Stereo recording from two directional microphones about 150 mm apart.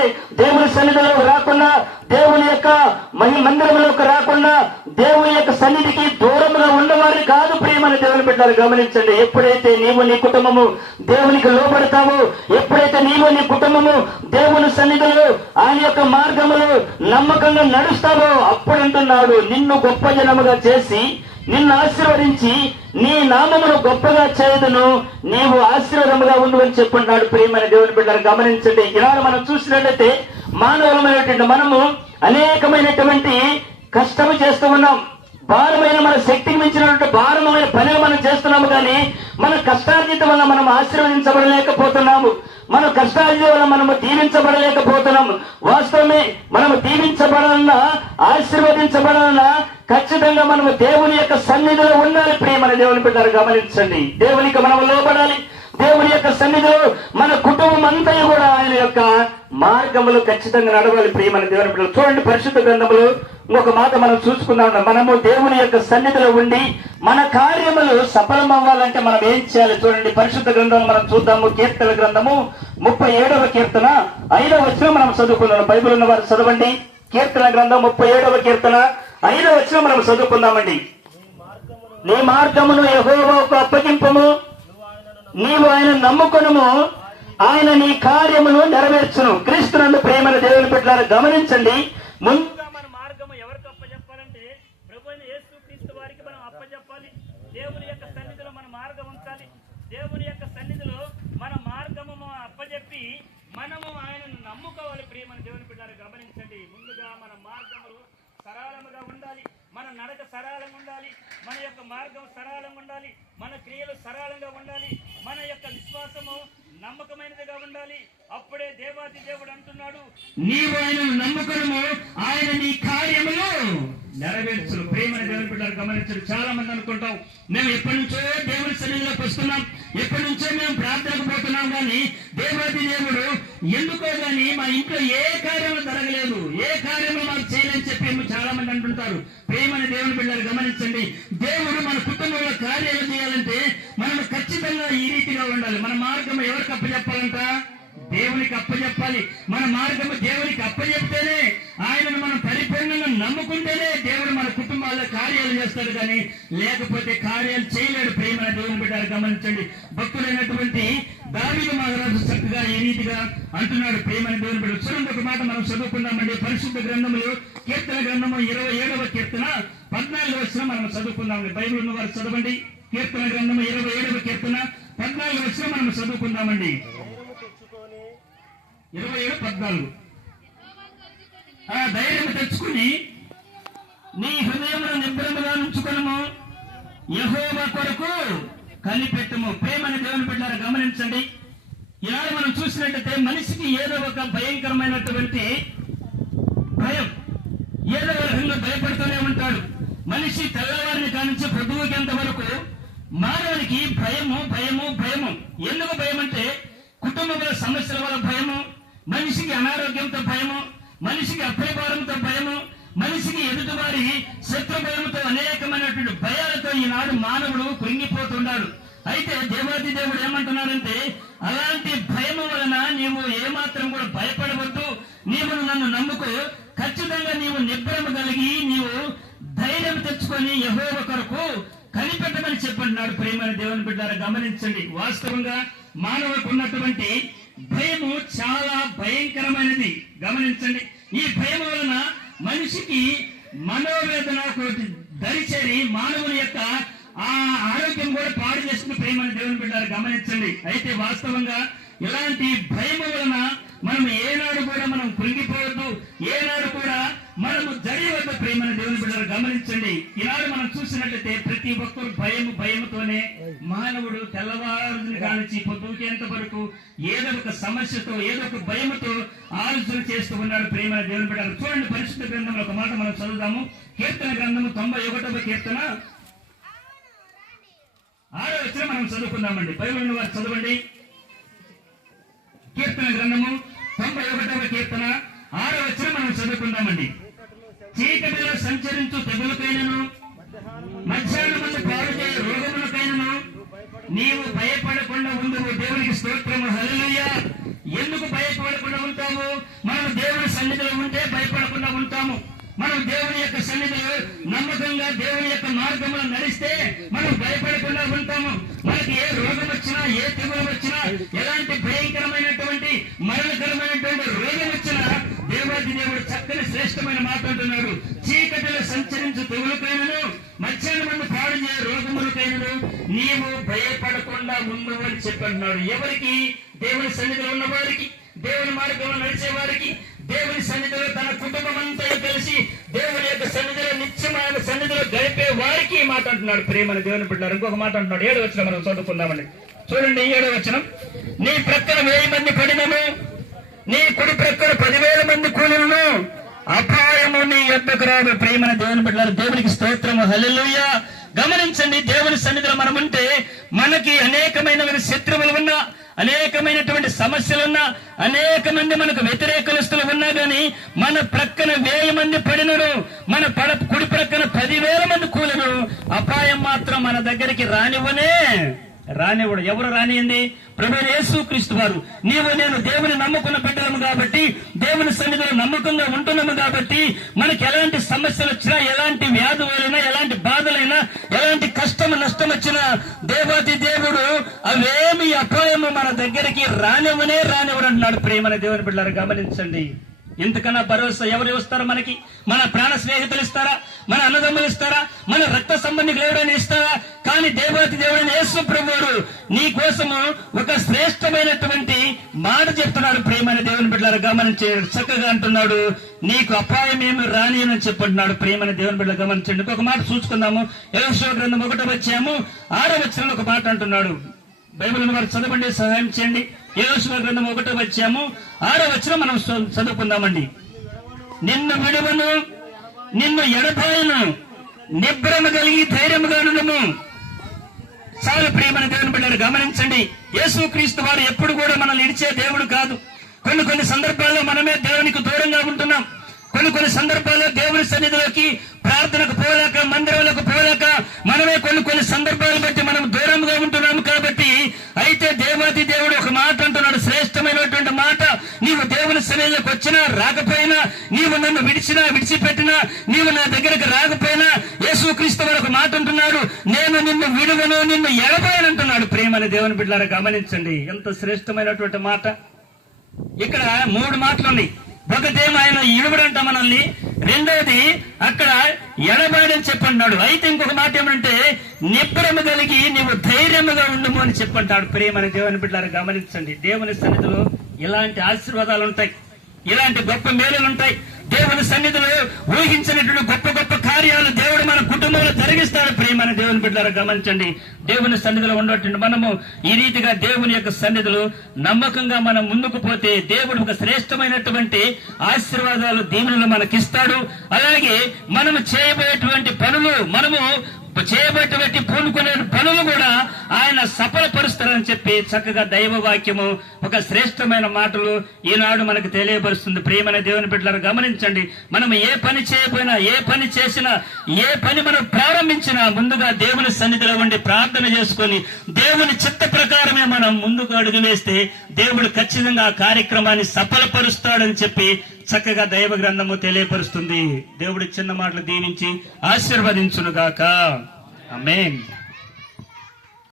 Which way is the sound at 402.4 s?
15° left (ahead or behind).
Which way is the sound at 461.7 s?
10° left (ahead or behind).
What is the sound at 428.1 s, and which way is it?
A man's voice, 10° left (ahead or behind).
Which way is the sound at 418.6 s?
15° left (ahead or behind).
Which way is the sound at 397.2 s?
10° left (ahead or behind).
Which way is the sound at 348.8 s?
Centre (ahead or behind).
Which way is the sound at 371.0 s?
10° left (ahead or behind).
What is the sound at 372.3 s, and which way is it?
A man's voice, 10° left (ahead or behind).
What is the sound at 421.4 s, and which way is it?
A man's voice, 15° left (ahead or behind).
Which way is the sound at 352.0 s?
Centre (ahead or behind).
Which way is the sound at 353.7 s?
Centre (ahead or behind).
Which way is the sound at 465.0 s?
15° left (ahead or behind).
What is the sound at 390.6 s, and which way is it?
A man's voice, 10° left (ahead or behind).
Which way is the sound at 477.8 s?
15° left (ahead or behind).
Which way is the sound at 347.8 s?
10° left (ahead or behind).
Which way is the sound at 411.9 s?
15° left (ahead or behind).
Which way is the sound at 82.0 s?
20° right (ahead or behind).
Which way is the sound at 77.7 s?
5° right (ahead or behind).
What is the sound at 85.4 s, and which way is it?
A man's voice, 20° right (ahead or behind).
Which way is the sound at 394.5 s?
15° left (ahead or behind).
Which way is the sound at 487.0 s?
15° left (ahead or behind).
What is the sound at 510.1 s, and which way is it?
A man's voice, 15° left (ahead or behind).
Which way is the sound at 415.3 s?
10° left (ahead or behind).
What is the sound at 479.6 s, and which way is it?
A man's voice, 15° left (ahead or behind).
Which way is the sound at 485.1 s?
55° left (ahead or behind).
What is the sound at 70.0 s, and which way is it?
A man's voice, 20° right (ahead or behind).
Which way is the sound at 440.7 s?
15° left (ahead or behind).